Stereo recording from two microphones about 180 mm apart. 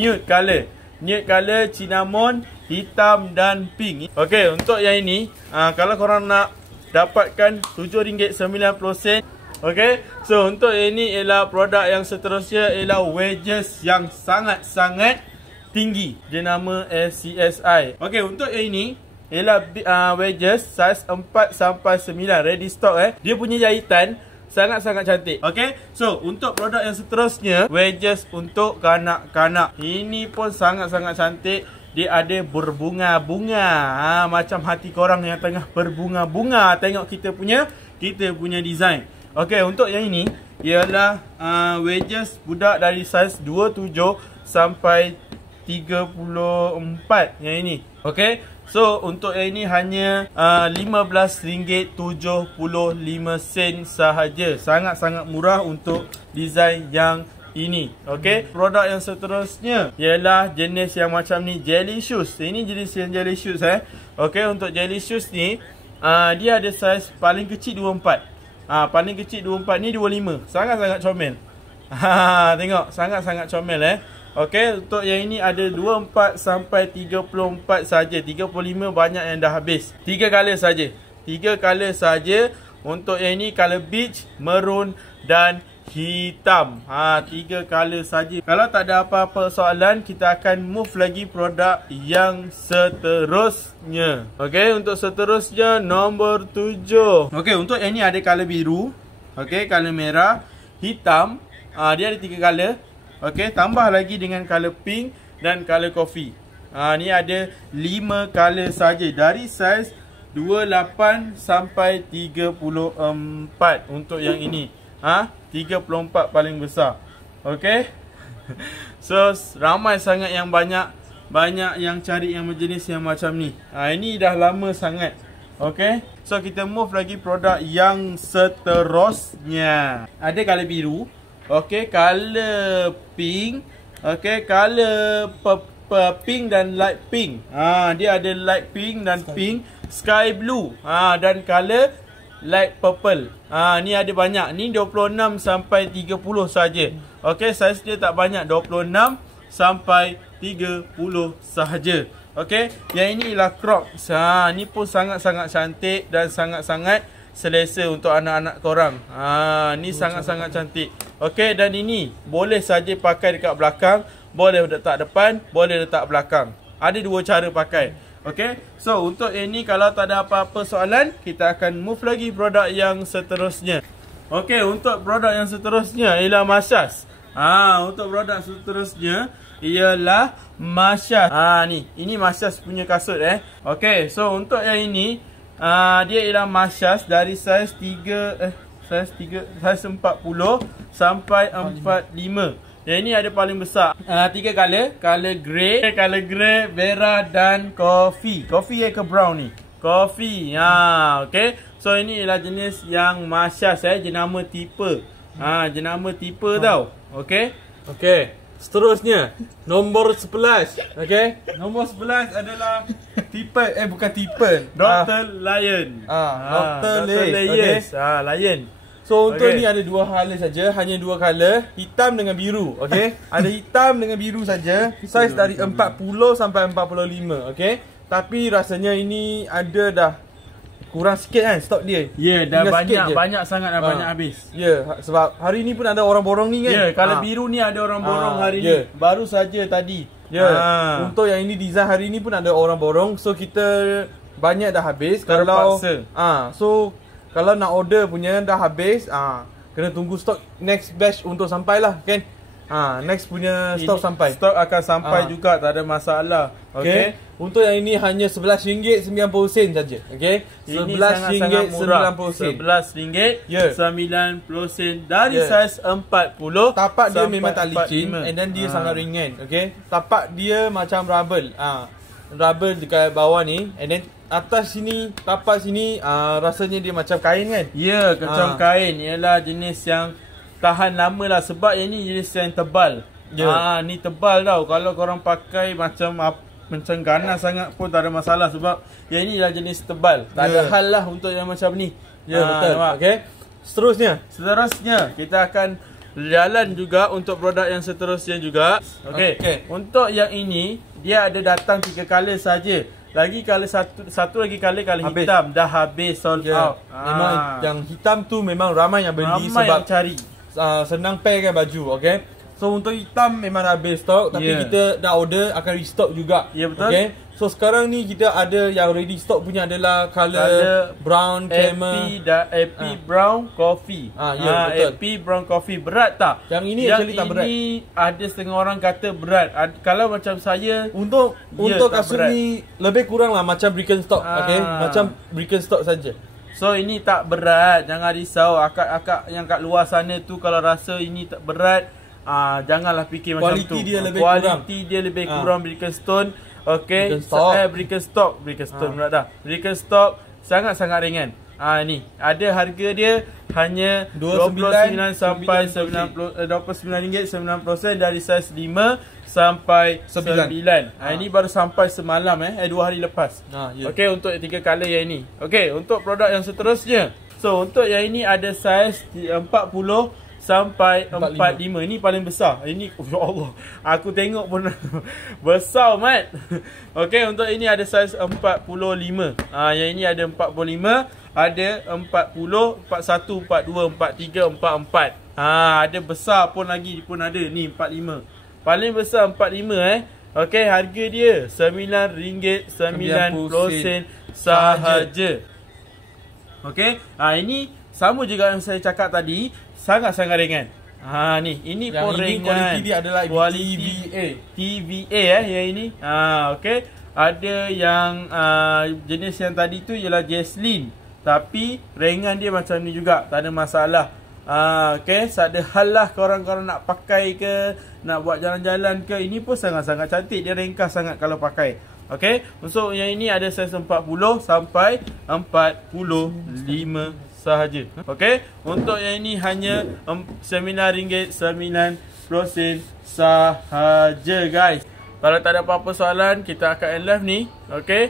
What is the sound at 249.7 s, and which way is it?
Speech, 20° right (ahead or behind).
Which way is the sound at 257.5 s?
25° right (ahead or behind).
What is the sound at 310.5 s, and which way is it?
Speech, 20° right (ahead or behind).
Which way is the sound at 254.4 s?
15° left (ahead or behind).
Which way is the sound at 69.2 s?
5° left (ahead or behind).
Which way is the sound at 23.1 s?
10° left (ahead or behind).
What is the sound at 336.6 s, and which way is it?
Speech, 10° left (ahead or behind).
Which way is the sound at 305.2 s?
10° left (ahead or behind).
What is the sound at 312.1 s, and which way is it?
A man's voice, 15° right (ahead or behind).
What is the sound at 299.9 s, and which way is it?
Speech, 10° left (ahead or behind).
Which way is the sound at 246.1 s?
25° right (ahead or behind).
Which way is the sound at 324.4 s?
10° left (ahead or behind).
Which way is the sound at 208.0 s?
20° right (ahead or behind).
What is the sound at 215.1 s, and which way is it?
A man's voice, 15° left (ahead or behind).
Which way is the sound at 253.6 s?
20° right (ahead or behind).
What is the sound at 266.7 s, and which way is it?
Speech, 25° right (ahead or behind).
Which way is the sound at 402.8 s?
30° right (ahead or behind).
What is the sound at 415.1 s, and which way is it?
A man's voice, 15° left (ahead or behind).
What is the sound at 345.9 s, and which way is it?
A man's voice, 10° left (ahead or behind).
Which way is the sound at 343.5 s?
25° right (ahead or behind).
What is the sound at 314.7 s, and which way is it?
Speech, 25° right (ahead or behind).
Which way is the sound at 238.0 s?
20° right (ahead or behind).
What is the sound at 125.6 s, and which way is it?
Speech, 25° right (ahead or behind).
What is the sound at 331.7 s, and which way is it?
Speech, 20° right (ahead or behind).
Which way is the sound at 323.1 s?
10° left (ahead or behind).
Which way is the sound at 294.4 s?
20° left (ahead or behind).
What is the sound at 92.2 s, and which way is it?
Speech, 5° left (ahead or behind).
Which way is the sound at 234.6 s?
20° right (ahead or behind).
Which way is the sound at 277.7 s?
15° left (ahead or behind).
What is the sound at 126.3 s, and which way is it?
A man's voice, 5° right (ahead or behind).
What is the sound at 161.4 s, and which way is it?
A man's voice, centre (ahead or behind).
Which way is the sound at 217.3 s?
15° left (ahead or behind).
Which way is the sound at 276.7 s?
20° right (ahead or behind).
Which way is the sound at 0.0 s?
10° left (ahead or behind).